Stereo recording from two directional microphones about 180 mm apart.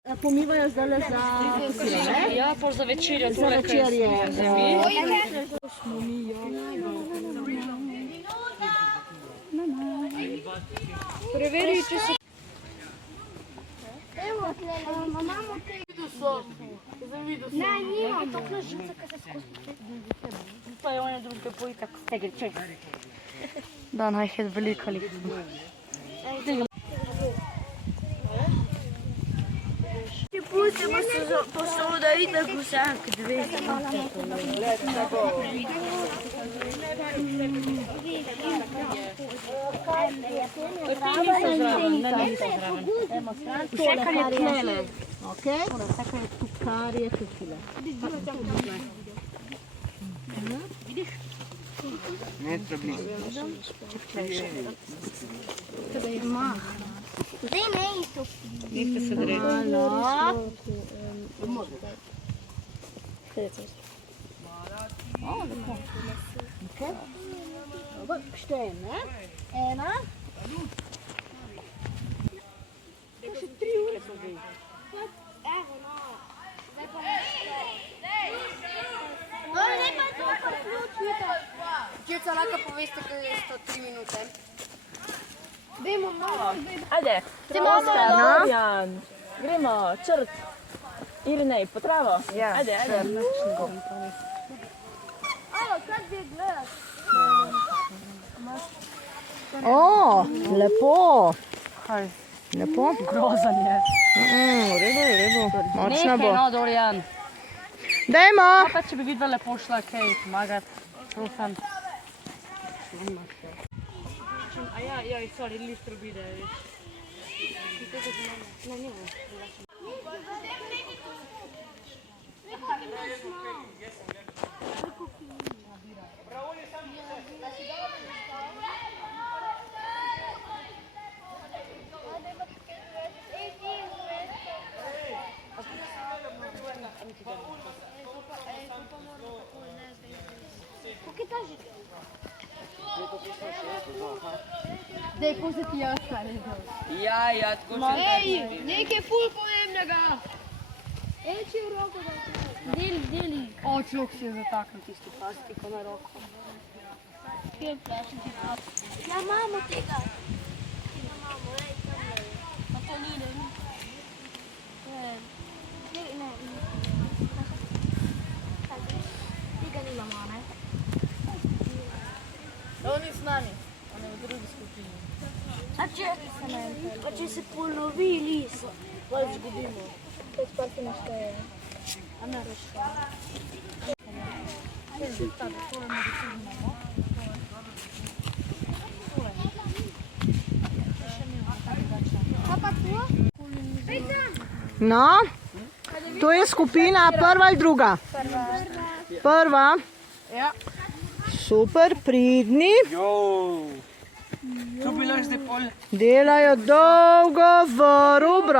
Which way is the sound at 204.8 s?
20° left (ahead or behind).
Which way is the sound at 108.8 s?
20° left (ahead or behind).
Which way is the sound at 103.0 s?
15° left (ahead or behind).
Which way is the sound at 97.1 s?
10° right (ahead or behind).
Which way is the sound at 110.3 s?
10° left (ahead or behind).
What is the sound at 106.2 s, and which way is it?
Speech, 25° left (ahead or behind).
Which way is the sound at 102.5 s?
5° right (ahead or behind).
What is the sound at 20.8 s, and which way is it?
Speech, 20° right (ahead or behind).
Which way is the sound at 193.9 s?
60° left (ahead or behind).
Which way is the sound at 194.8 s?
Centre (ahead or behind).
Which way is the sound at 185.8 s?
Centre (ahead or behind).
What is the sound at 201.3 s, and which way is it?
Speech, centre (ahead or behind).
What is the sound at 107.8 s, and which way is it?
Speech, centre (ahead or behind).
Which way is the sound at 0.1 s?
65° right (ahead or behind).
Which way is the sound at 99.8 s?
25° right (ahead or behind).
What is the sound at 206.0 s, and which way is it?
Speech, centre (ahead or behind).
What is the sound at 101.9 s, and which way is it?
Speech, 10° left (ahead or behind).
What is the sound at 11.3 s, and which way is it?
Speech, 55° right (ahead or behind).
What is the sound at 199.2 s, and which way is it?
Speech, centre (ahead or behind).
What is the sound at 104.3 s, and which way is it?
Speech, 5° right (ahead or behind).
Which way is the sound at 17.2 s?
40° right (ahead or behind).